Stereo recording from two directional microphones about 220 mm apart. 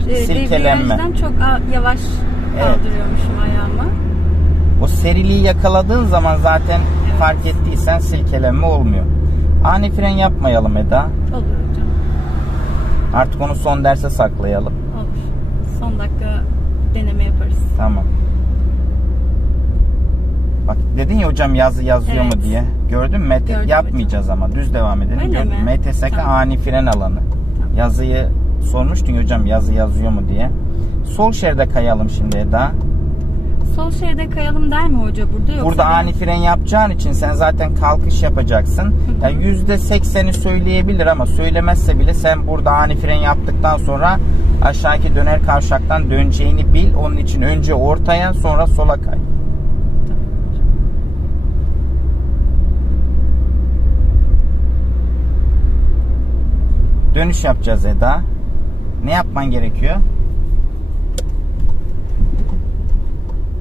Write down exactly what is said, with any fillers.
silkelenme. Çok yavaş kaldırıyormuşum evet. ayağımı. O seriliği yakaladığın zaman zaten evet. fark ettiysen silkelenme olmuyor. Ani fren yapmayalım Eda. Olur hocam. Artık onu son derse saklayalım. Olur. Son dakika deneme yaparız. Tamam. Bak dedin ya hocam yazı yazıyor evet. mu diye. Gördün mü? M T yapmayacağız hocam. Ama düz devam edelim. M T S K tamam. ani fren alanı. Tamam. Yazıyı sormuştun ya hocam yazı yazıyor mu diye. Sol şeride kayalım şimdi Eda. Sol şeride kayalım der mi hoca burada? Yoksa burada ani fren yapacağın için sen zaten kalkış yapacaksın. Hı hı. Yani yüzde sekseni söyleyebilir ama söylemezse bile sen burada ani fren yaptıktan sonra aşağıdaki döner kavşaktan döneceğini bil. Onun için önce ortaya sonra sola kay. Dönüş yapacağız Eda. Ne yapman gerekiyor?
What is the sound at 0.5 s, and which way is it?
Speech, 25° right (ahead or behind).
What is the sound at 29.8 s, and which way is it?
Speech, 25° right (ahead or behind).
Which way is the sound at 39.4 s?
25° right (ahead or behind).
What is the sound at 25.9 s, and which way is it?
Speech, 15° right (ahead or behind).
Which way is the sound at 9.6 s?
20° right (ahead or behind).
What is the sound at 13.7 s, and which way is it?
Speech, 20° right (ahead or behind).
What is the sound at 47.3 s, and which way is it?
Speech, 20° right (ahead or behind).